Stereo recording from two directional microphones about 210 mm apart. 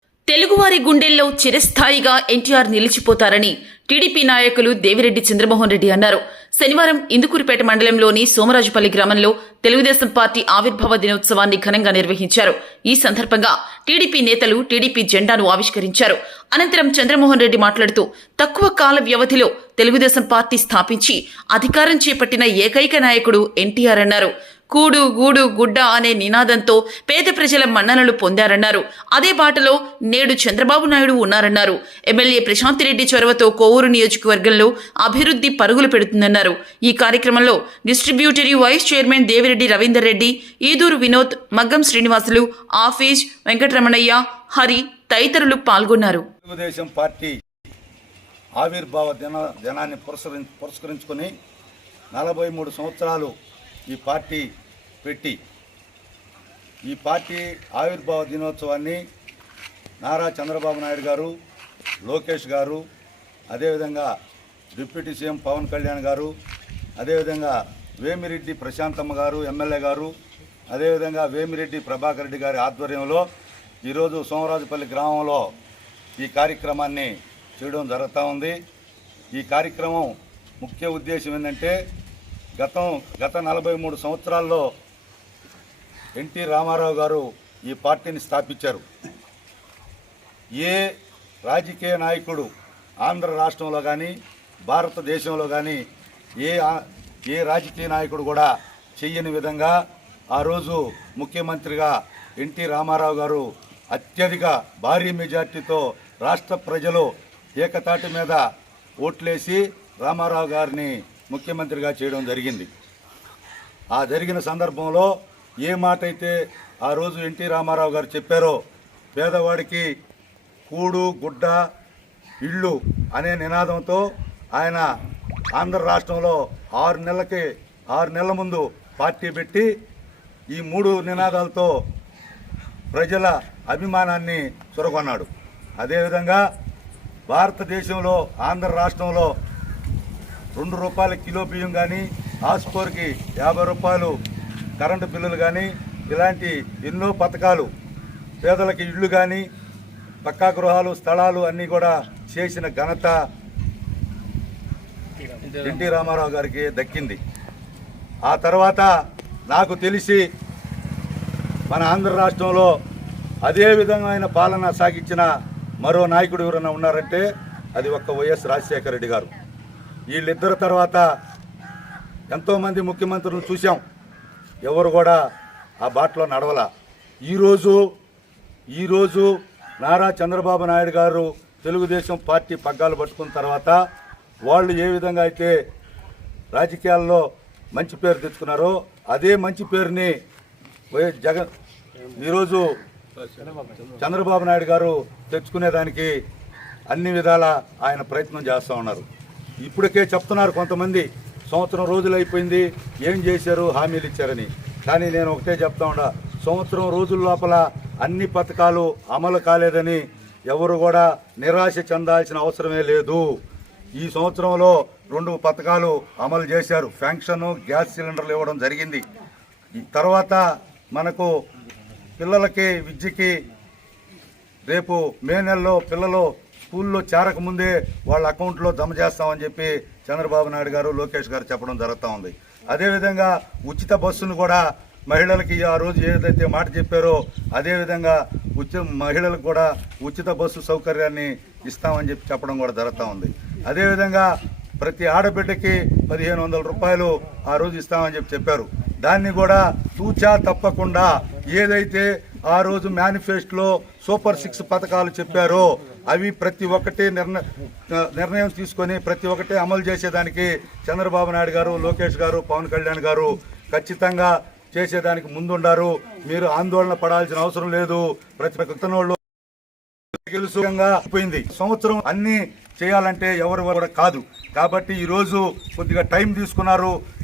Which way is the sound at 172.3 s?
5° left (ahead or behind).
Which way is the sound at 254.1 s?
5° left (ahead or behind).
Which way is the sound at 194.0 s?
5° left (ahead or behind).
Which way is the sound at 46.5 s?
5° left (ahead or behind).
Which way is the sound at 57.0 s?
Centre (ahead or behind).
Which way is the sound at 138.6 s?
5° left (ahead or behind).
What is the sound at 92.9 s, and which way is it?
A man's voice, 5° left (ahead or behind).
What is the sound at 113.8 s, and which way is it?
A man's voice, 5° left (ahead or behind).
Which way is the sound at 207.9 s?
5° left (ahead or behind).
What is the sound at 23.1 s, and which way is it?
A woman's voice, centre (ahead or behind).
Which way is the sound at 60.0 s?
Centre (ahead or behind).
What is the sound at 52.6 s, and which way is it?
A man's voice, 5° left (ahead or behind).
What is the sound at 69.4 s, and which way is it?
A man's voice, centre (ahead or behind).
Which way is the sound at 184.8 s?
10° left (ahead or behind).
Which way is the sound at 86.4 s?
5° left (ahead or behind).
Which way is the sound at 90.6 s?
5° left (ahead or behind).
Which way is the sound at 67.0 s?
Centre (ahead or behind).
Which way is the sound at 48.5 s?
5° left (ahead or behind).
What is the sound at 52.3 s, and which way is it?
Speech, 20° left (ahead or behind).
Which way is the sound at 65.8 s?
20° left (ahead or behind).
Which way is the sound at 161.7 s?
5° left (ahead or behind).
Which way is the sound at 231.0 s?
10° left (ahead or behind).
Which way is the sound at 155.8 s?
5° left (ahead or behind).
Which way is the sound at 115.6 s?
5° left (ahead or behind).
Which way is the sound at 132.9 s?
5° left (ahead or behind).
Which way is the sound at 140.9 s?
5° left (ahead or behind).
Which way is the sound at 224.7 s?
5° left (ahead or behind).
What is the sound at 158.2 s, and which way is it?
A man's voice, 5° left (ahead or behind).